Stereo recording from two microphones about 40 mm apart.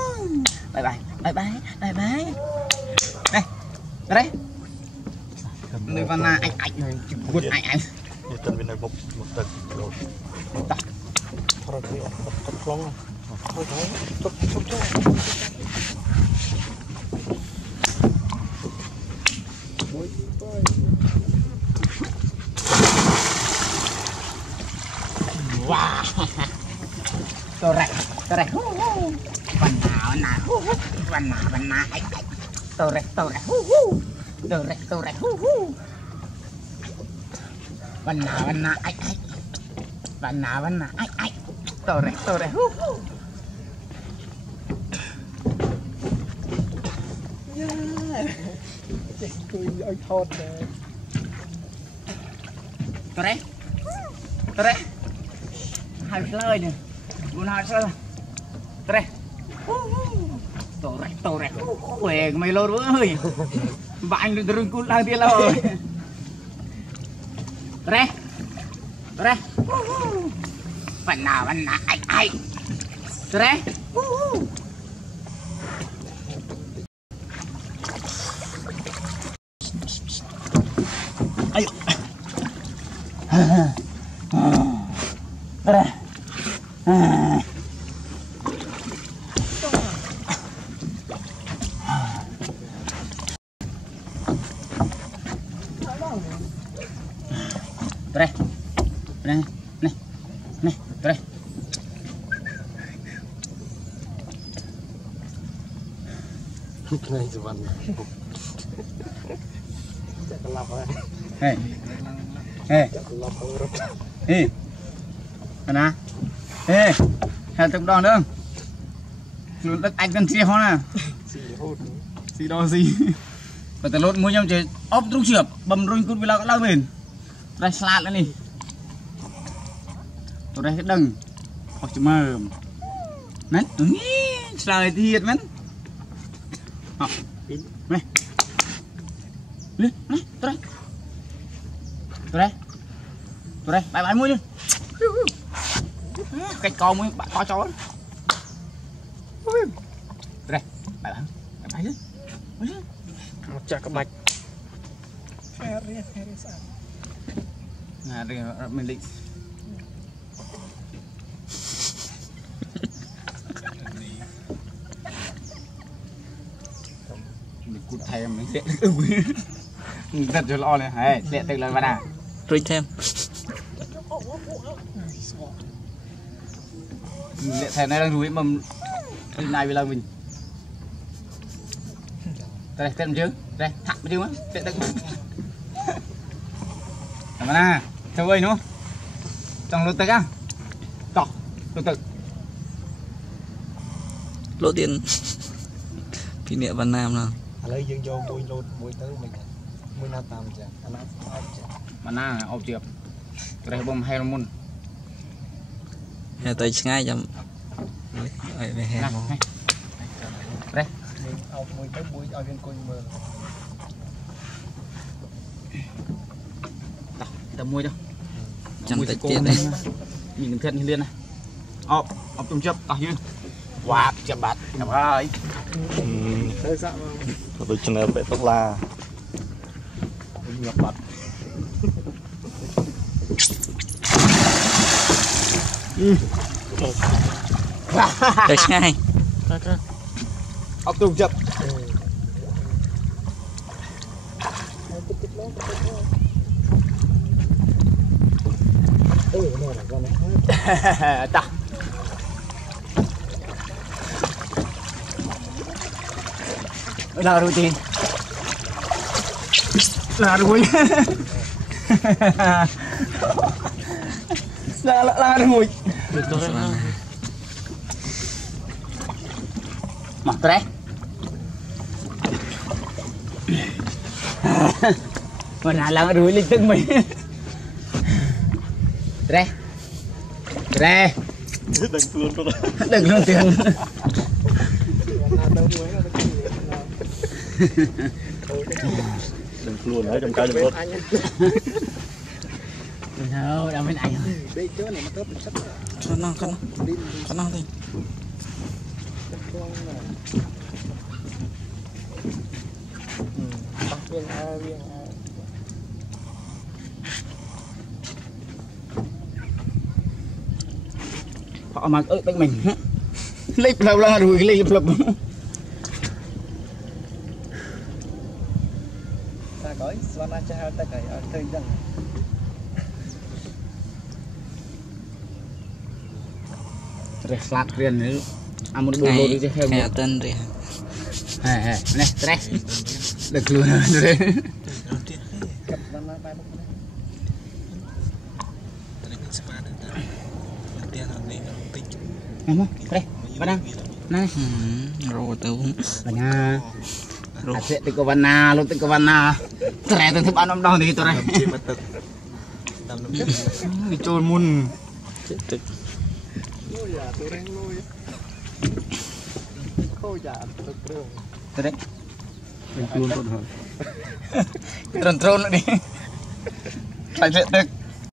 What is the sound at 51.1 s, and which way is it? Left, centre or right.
Boat, left.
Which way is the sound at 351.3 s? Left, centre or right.
Centre.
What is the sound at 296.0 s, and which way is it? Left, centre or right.
Speech, centre.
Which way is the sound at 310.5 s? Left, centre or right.
Left.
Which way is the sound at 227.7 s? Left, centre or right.
Centre.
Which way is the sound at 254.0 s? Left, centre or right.
Centre.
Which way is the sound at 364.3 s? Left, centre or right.
Centre.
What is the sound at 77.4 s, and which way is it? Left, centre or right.
Boat, centre.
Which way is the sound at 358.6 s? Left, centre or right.
Left.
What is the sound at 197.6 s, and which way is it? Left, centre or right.
Speech, centre.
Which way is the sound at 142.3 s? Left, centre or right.
Centre.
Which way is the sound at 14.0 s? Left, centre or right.
Centre.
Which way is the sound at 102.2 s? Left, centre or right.
Centre.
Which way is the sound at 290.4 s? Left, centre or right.
Centre.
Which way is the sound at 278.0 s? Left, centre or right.
Centre.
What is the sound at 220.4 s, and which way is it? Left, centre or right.
Speech, centre.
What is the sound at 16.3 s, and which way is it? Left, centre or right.
Wild animals, left.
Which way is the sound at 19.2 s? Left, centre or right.
Centre.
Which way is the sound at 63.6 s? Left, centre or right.
Centre.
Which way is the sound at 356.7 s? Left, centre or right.
Centre.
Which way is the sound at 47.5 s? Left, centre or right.
Centre.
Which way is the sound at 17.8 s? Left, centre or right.
Centre.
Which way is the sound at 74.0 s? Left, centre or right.
Right.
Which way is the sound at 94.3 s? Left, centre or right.
Centre.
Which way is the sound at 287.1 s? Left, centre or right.
Centre.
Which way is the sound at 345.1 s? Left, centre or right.
Centre.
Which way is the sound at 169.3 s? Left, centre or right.
Centre.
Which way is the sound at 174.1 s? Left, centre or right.
Centre.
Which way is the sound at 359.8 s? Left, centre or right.
Left.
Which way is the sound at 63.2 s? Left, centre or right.
Centre.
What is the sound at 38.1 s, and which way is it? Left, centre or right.
Speech, centre.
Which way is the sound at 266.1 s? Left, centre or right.
Centre.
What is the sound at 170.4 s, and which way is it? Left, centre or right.
Speech, centre.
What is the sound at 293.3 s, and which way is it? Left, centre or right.
Speech, centre.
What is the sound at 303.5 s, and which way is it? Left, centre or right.
Speech, centre.